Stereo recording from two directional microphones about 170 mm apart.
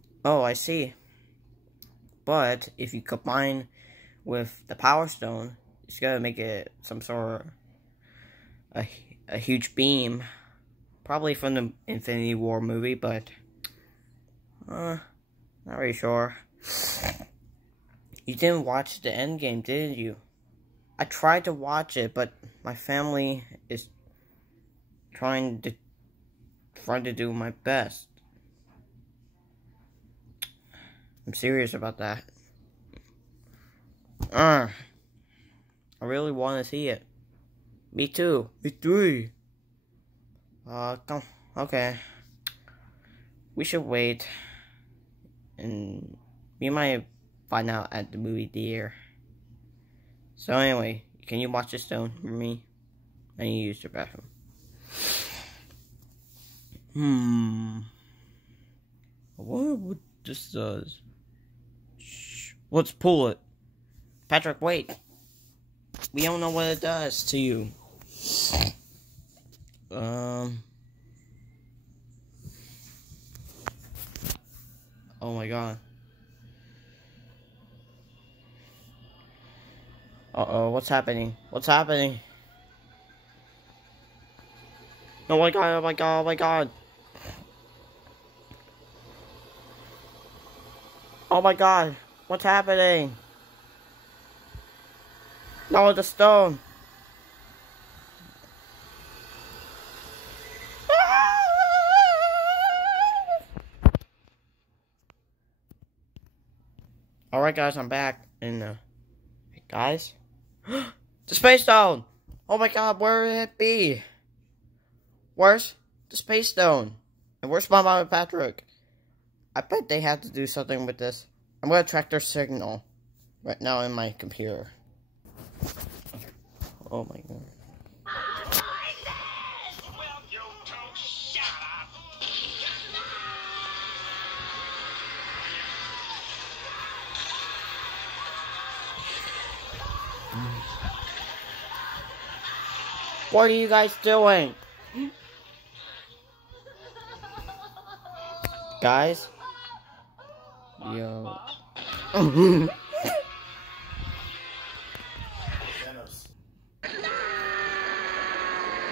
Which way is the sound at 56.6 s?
10° right (ahead or behind).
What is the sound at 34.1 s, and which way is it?
Speech, 15° right (ahead or behind).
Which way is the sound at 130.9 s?
25° right (ahead or behind).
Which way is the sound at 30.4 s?
10° right (ahead or behind).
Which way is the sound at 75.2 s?
10° right (ahead or behind).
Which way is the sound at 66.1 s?
Centre (ahead or behind).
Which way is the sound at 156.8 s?
60° right (ahead or behind).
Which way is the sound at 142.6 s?
40° left (ahead or behind).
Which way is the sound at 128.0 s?
15° left (ahead or behind).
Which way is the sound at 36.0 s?
5° right (ahead or behind).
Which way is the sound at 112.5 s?
25° right (ahead or behind).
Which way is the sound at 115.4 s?
25° right (ahead or behind).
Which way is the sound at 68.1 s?
30° left (ahead or behind).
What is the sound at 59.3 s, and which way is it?
Speech, centre (ahead or behind).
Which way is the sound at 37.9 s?
25° right (ahead or behind).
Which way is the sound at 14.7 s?
15° right (ahead or behind).